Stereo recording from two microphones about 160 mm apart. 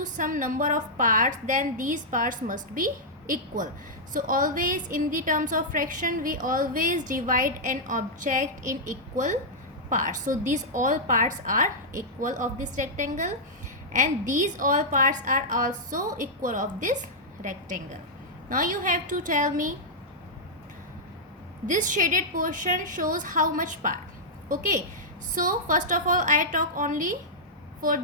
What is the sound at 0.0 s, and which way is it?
A woman's voice, 55° right (ahead or behind).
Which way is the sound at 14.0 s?
55° right (ahead or behind).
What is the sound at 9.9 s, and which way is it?
A woman's voice, 55° right (ahead or behind).